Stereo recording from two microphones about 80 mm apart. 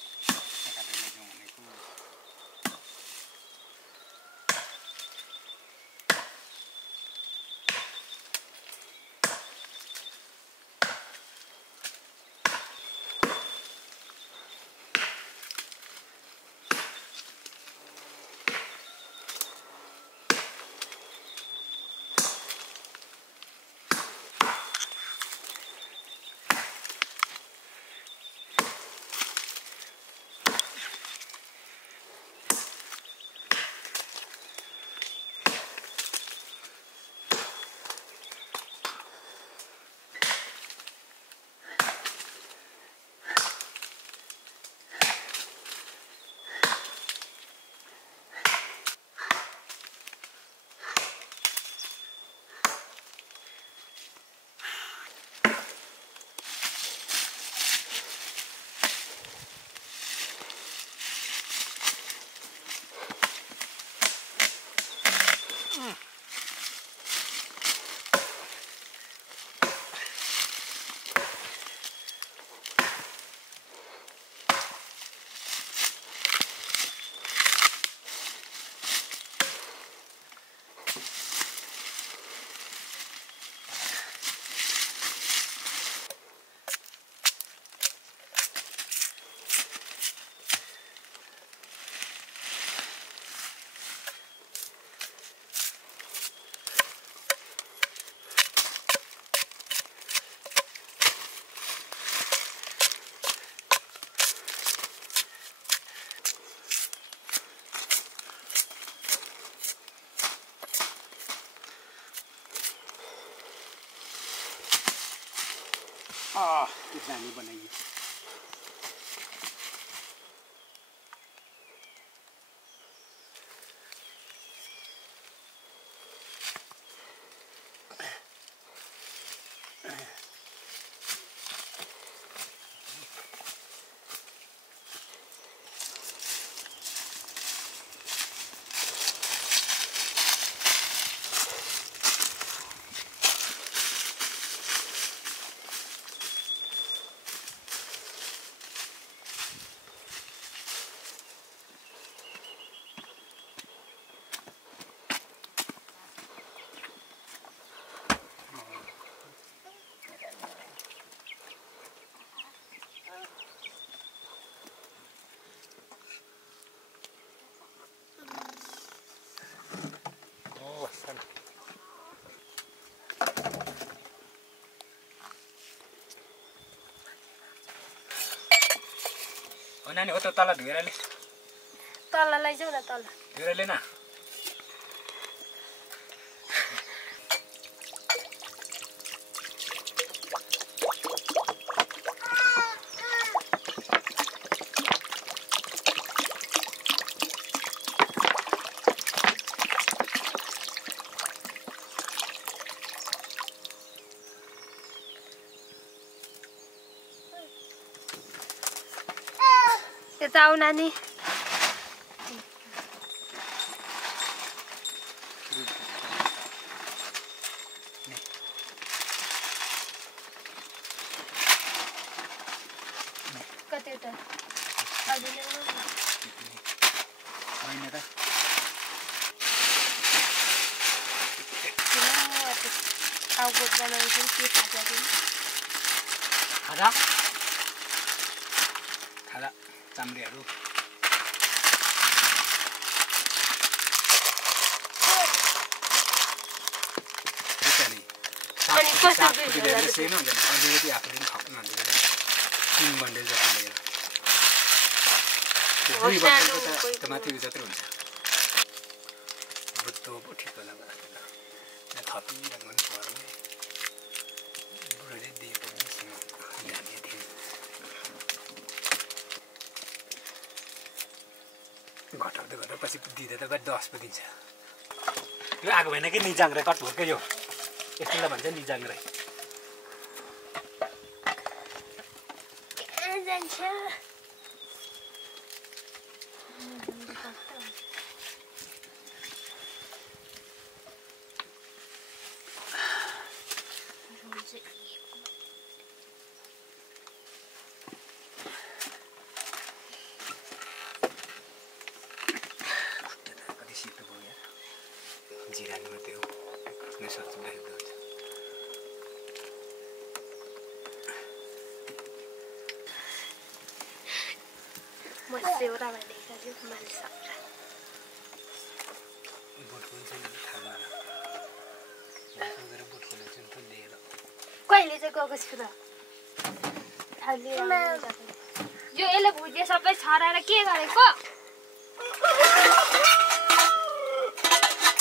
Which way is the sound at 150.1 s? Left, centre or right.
Centre.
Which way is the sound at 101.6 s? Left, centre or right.
Centre.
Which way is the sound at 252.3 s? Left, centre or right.
Centre.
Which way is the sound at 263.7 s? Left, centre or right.
Centre.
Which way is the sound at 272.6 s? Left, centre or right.
Left.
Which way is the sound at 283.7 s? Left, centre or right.
Centre.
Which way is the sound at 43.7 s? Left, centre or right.
Right.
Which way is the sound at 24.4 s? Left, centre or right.
Centre.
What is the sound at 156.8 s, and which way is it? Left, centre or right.
Horse, left.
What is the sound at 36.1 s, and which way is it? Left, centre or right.
Bird flight, left.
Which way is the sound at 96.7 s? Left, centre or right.
Centre.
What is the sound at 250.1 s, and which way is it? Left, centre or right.
Speech, centre.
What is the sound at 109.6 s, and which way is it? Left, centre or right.
Scissors, right.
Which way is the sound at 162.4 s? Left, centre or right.
Left.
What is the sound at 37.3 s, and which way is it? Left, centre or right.
Chop, left.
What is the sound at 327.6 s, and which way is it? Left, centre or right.
A child's voice, right.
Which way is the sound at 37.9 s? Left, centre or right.
Left.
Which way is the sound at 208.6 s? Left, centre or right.
Left.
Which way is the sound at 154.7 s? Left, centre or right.
Centre.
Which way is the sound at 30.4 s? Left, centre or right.
Centre.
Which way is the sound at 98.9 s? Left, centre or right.
Centre.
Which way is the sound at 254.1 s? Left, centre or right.
Centre.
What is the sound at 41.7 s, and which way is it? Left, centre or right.
Chop, centre.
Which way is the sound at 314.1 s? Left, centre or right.
Centre.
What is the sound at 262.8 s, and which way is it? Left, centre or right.
Speech, centre.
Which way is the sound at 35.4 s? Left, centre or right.
Left.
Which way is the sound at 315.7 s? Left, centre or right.
Centre.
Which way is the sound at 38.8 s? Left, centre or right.
Centre.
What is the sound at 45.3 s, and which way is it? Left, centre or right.
Chop, centre.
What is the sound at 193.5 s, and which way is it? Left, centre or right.
Water, centre.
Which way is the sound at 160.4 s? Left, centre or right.
Centre.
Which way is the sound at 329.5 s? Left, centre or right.
Centre.